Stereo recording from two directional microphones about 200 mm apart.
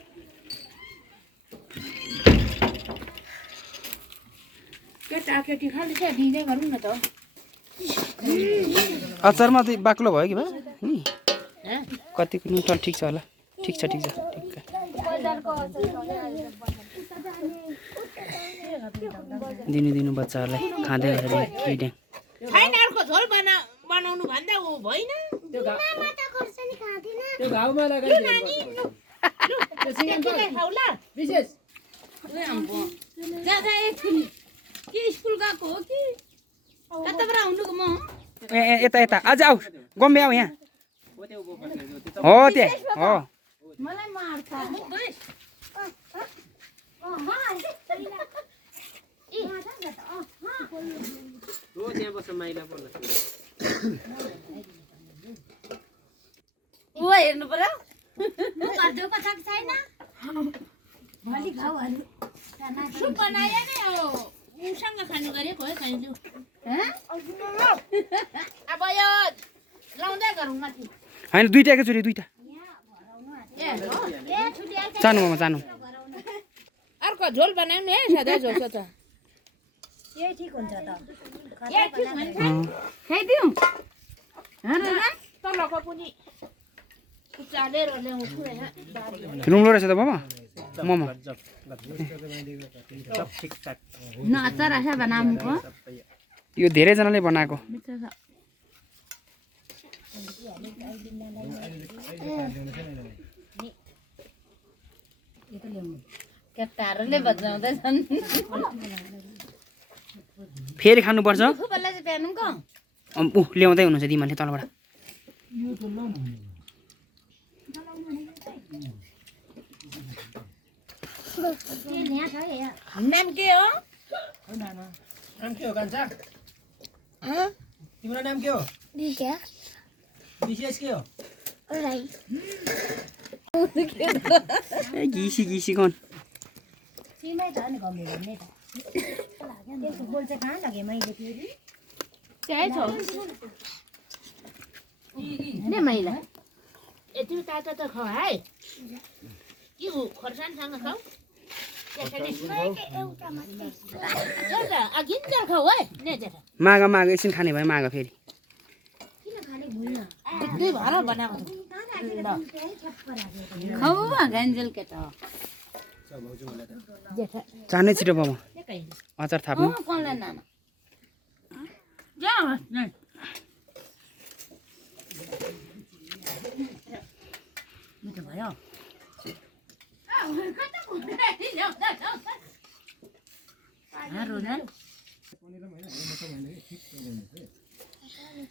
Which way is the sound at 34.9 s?
60° right (ahead or behind).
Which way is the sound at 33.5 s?
60° right (ahead or behind).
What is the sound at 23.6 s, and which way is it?
A child's voice, 35° right (ahead or behind).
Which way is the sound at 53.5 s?
60° right (ahead or behind).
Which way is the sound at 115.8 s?
30° right (ahead or behind).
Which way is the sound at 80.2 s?
70° right (ahead or behind).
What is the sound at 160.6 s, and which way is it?
Speech, 20° right (ahead or behind).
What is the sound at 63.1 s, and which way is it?
A woman's voice, 30° right (ahead or behind).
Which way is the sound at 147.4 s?
30° right (ahead or behind).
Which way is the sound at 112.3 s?
30° left (ahead or behind).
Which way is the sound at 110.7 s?
5° right (ahead or behind).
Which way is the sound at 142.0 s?
35° right (ahead or behind).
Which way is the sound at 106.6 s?
35° left (ahead or behind).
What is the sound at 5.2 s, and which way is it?
Speech, 55° right (ahead or behind).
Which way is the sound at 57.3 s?
15° left (ahead or behind).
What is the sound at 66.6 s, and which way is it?
Speech, 40° left (ahead or behind).